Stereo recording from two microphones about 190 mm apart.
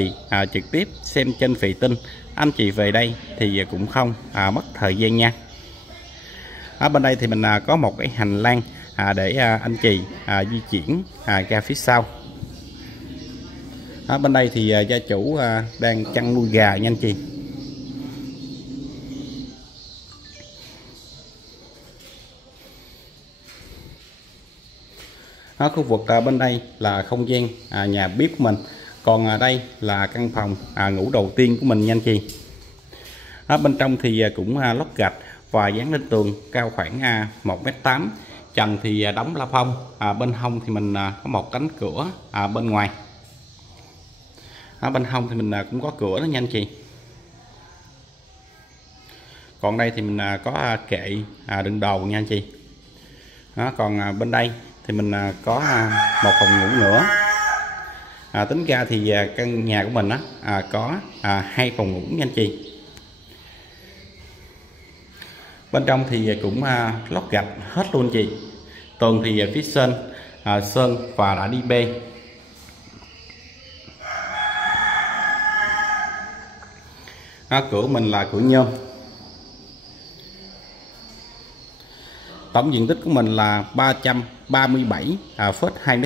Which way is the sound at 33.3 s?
10° left (ahead or behind).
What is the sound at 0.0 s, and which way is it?
Speech, 10° left (ahead or behind).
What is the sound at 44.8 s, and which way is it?
A man's voice, centre (ahead or behind).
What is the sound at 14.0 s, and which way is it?
A man's voice, 20° left (ahead or behind).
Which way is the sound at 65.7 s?
10° left (ahead or behind).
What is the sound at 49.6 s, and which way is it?
A man's voice, 5° left (ahead or behind).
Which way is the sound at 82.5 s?
20° left (ahead or behind).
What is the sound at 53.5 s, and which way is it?
Speech, 5° left (ahead or behind).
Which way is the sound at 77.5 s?
5° left (ahead or behind).